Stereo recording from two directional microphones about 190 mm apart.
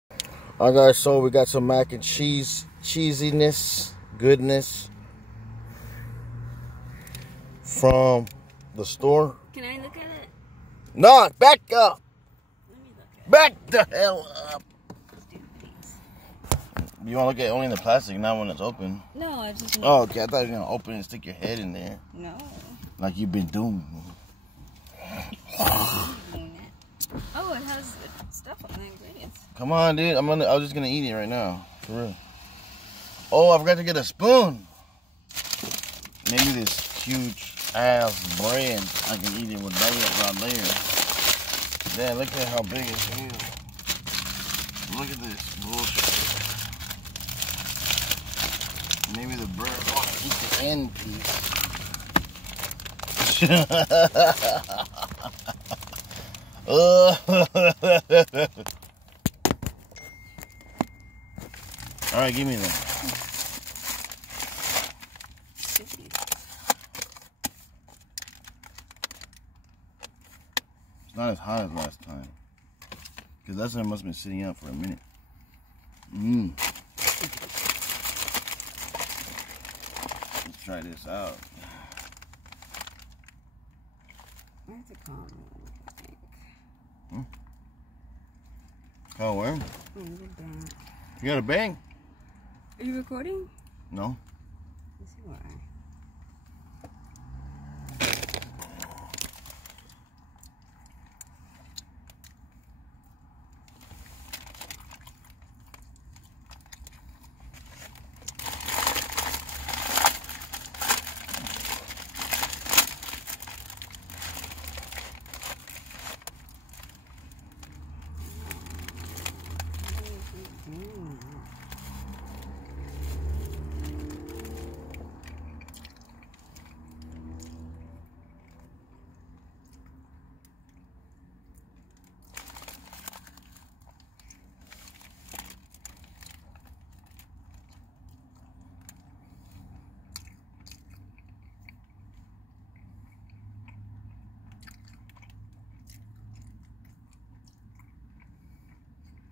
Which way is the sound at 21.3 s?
5° right (ahead or behind).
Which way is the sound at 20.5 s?
Centre (ahead or behind).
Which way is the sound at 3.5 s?
30° left (ahead or behind).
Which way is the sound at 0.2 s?
10° left (ahead or behind).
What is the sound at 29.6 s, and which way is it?
Speech, 5° right (ahead or behind).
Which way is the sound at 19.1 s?
40° right (ahead or behind).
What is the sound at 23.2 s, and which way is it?
Speech, 15° left (ahead or behind).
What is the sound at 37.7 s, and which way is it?
Speech, centre (ahead or behind).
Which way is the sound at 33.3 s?
10° right (ahead or behind).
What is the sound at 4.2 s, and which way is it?
Speech, 10° left (ahead or behind).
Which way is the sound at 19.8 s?
15° left (ahead or behind).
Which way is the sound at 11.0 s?
Centre (ahead or behind).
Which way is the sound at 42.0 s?
5° right (ahead or behind).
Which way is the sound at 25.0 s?
Centre (ahead or behind).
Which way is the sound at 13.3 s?
5° right (ahead or behind).